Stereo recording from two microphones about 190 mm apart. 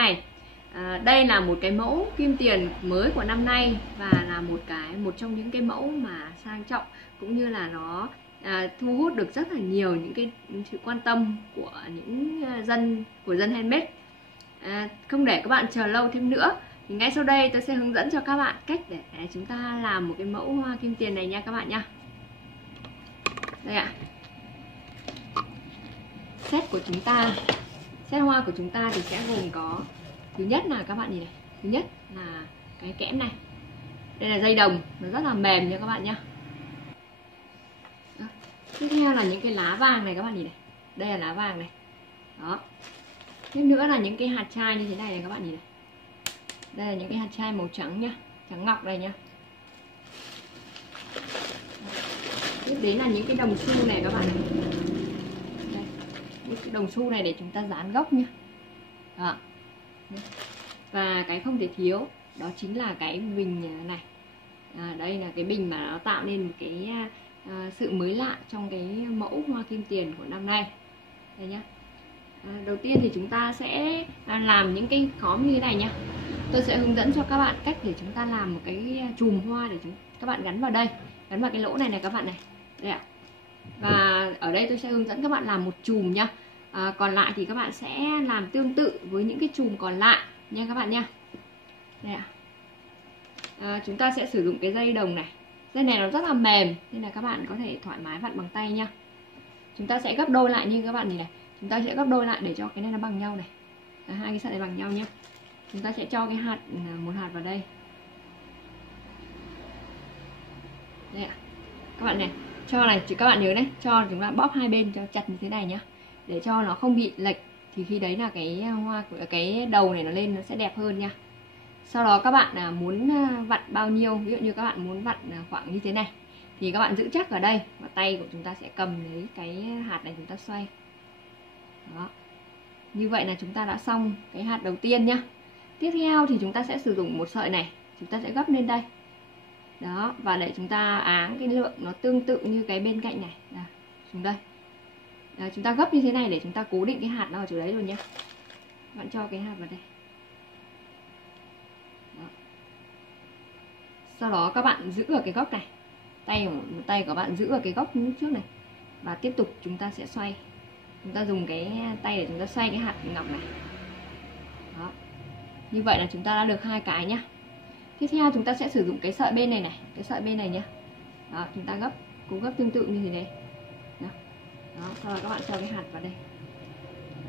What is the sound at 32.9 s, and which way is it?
A woman's voice, 25° right (ahead or behind).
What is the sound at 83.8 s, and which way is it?
A woman's voice, 25° right (ahead or behind).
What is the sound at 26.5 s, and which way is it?
A woman's voice, 20° right (ahead or behind).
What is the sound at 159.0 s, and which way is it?
A woman's voice, 25° right (ahead or behind).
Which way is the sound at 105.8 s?
20° right (ahead or behind).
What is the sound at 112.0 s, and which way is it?
A woman's voice, 30° right (ahead or behind).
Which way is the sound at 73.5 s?
20° right (ahead or behind).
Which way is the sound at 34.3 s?
25° right (ahead or behind).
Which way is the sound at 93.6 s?
20° right (ahead or behind).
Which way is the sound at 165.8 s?
30° right (ahead or behind).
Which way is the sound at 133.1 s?
25° right (ahead or behind).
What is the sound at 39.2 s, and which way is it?
A woman's voice, 25° right (ahead or behind).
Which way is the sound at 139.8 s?
25° right (ahead or behind).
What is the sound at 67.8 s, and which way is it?
A woman's voice, 25° right (ahead or behind).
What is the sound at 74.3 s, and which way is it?
A woman's voice, 30° right (ahead or behind).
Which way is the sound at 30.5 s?
30° right (ahead or behind).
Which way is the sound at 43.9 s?
25° right (ahead or behind).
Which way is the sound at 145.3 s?
20° right (ahead or behind).